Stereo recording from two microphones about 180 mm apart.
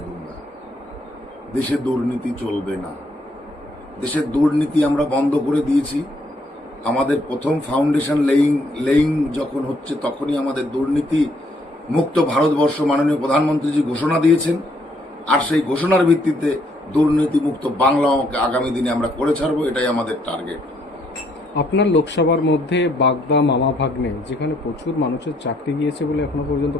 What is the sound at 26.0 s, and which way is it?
Speech, 85° left.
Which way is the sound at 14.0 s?
10° left (ahead or behind).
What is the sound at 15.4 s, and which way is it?
A man's voice, 10° left (ahead or behind).